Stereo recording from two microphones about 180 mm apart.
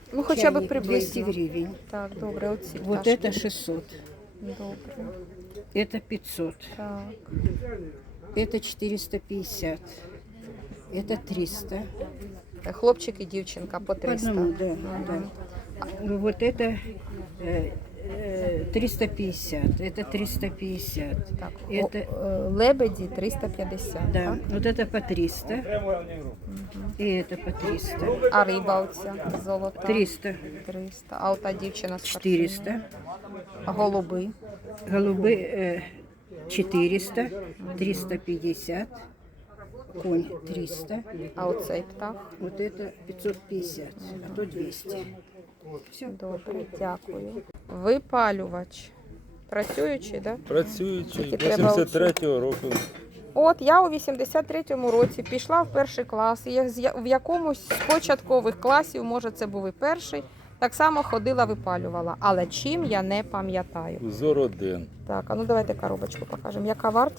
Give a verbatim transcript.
Ну, хоча б приблизно. двести гривен. Так, добре, оці. Вот пташки. Это шестьсот. Добре. Это пятьсот. Так. Это четыреста пятьдесят. Это триста. Хлопчик и девчонка по триста. По одному, да, ага. Да. Вот это э, э, триста пятьдесят. Это триста пятьдесят. Так, это... О, лебеди триста пятьдесят. Да, так? Вот это по триста. Угу. И это по триста. А рыба у тебя золото? триста. триста. А вот та девчина с четыреста. А голуби? Голуби э, четыреста. триста пятьдесят. Конь триста. А оцей птах? Вот это пятьсот пятьдесят, а то двести. Все. Добре, дякую. Випалювач. Працюючий, так? Да? Працюючий, вісімдесят третього року. От я у вісімдесят третьому році пішла в перший клас, і в якомусь з початкових класів, може це був і перший, так само ходила, випалювала. Але чим, я не пам'ятаю. Узор один. Так, а ну давайте коробочку покажемо. Яка вартість?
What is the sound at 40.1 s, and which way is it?
Speech, 25° left (ahead or behind).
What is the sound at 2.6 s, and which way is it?
Speech, 20° left (ahead or behind).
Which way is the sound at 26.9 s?
10° left (ahead or behind).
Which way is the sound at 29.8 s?
5° left (ahead or behind).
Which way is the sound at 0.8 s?
20° left (ahead or behind).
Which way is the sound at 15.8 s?
10° left (ahead or behind).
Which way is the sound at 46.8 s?
10° left (ahead or behind).